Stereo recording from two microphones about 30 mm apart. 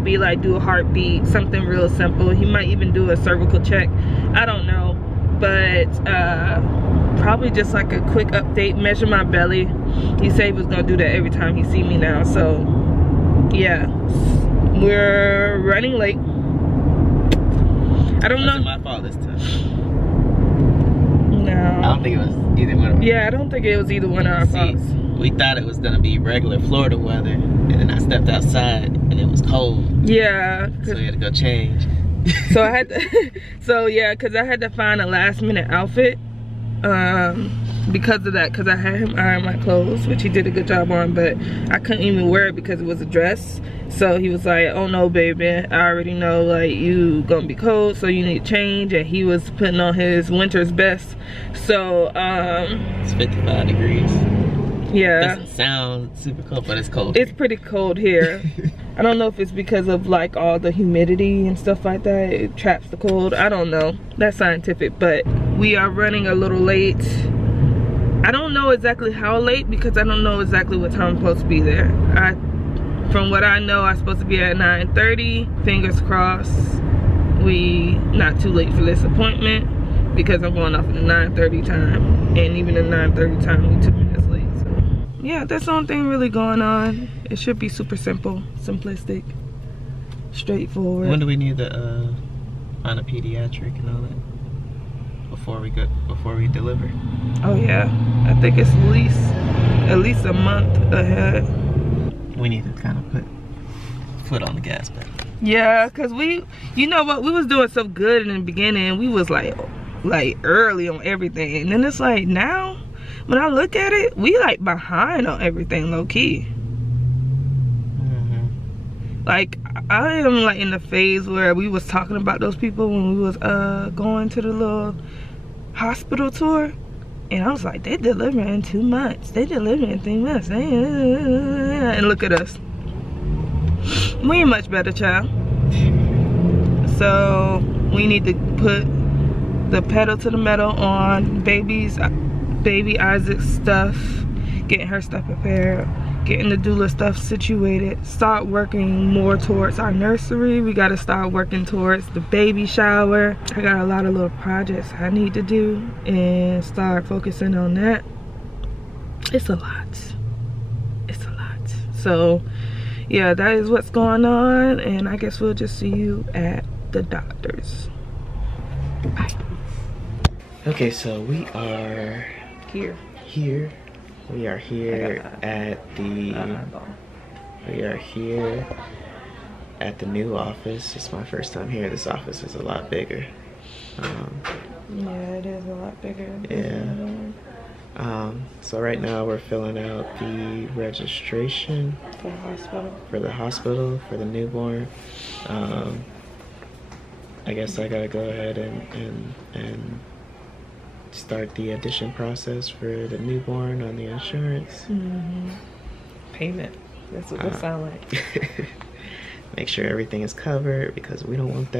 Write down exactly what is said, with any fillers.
be like do a heartbeat, something real simple. He might even do a cervical check, I don't know, but uh probably just like a quick update, measure my belly. He said he was gonna do that every time he see me now. So yeah, we're running late. I don't know. It wasn't my fault this time. No, I don't think it was either one of our yeah I don't think it was either one of our faults. We thought it was gonna be regular Florida weather, and then I stepped outside and it was cold. Yeah, so we had to go change. So I had to so yeah, because I had to find a last minute outfit um because of that, because I had him iron my clothes, which he did a good job on, but I couldn't even wear it because it was a dress. So he was like, oh no baby, I already know like you gonna be cold, so you need to change. And he was putting on his winter's best. So um it's fifty-five degrees. Yeah, doesn't sound super cold, but it's cold here. It's pretty cold here. I don't know if it's because of like all the humidity and stuff like that, it traps the cold. I don't know, that's scientific. But we are running a little late. I don't know exactly how late, because I don't know exactly what time I'm supposed to be there. I from what I know, I'm supposed to be at nine thirty. Fingers crossed we not too late for this appointment, because I'm going off at the nine thirty time, and even the nine thirty time we two minutes late. So yeah, that's the only thing really going on. It should be super simple, simplistic, straightforward. When do we need to uh, find a pediatric and all that before we go before we deliver? Oh yeah, I think it's at least at least a month ahead. We need to kind of put foot on the gas pedal. Yeah, cause we, you know what, we was doing so good in the beginning. We was like, like early on everything, and then it's like now, when I look at it, we like behind on everything, low key. Mm-hmm. Like I am like in the phase where we was talking about those people when we was uh going to the little hospital tour. And I was like, they delivering in two months. They delivering in three months. And look at us. We ain't much better, child. So we need to put the pedal to the metal on baby's, baby Isaac's stuff, getting her stuff prepared, getting the doula stuff situated, start working more towards our nursery. We got to start working towards the baby shower. I got a lot of little projects I need to do and start focusing on that. It's a lot. It's a lot. So yeah, that is what's going on, and I guess we'll just see you at the doctor's. Bye. Okay, so we are here. Here. We are here at the we are here at the new office. It's my first time here. This office is a lot bigger. Um, yeah, it is a lot bigger. Yeah. Um, so right now we're filling out the registration for the hospital. For the hospital for the newborn. Um, I guess I gotta go ahead and and and. start the addition process for the newborn on the insurance. Mm-hmm. Payment. That's what uh, that sound like. Make sure everything is covered, because we don't want that.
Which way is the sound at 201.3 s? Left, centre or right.
Centre.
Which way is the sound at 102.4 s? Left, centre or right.
Right.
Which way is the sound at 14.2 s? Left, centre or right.
Centre.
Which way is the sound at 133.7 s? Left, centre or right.
Centre.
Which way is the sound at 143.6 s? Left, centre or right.
Centre.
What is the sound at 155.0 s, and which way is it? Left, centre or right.
Speech, centre.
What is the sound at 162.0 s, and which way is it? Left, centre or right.
Speech, centre.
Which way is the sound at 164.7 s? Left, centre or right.
Centre.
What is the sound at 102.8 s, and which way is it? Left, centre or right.
Speech, right.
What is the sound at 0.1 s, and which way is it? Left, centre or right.
Speech, centre.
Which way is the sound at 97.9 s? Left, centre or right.
Left.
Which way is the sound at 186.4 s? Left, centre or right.
Right.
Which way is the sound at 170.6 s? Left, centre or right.
Centre.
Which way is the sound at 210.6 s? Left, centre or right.
Centre.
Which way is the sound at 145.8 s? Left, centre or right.
Centre.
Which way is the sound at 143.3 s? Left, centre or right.
Centre.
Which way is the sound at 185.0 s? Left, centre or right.
Centre.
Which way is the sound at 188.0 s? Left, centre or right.
Right.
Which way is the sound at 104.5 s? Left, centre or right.
Right.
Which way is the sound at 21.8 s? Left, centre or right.
Right.